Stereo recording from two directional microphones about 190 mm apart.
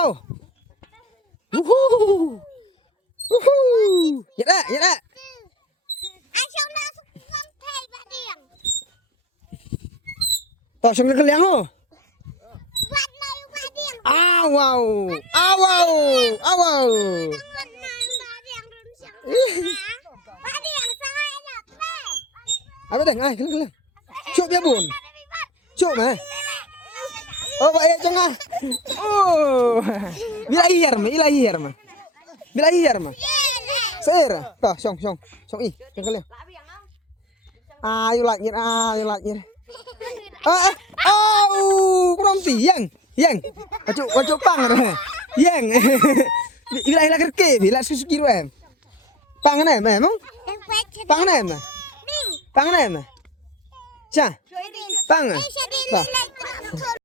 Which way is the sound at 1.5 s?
25° left (ahead or behind).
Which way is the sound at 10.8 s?
40° left (ahead or behind).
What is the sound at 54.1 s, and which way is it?
Speech, 50° left (ahead or behind).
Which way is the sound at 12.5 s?
20° left (ahead or behind).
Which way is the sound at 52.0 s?
10° left (ahead or behind).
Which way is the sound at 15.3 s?
30° left (ahead or behind).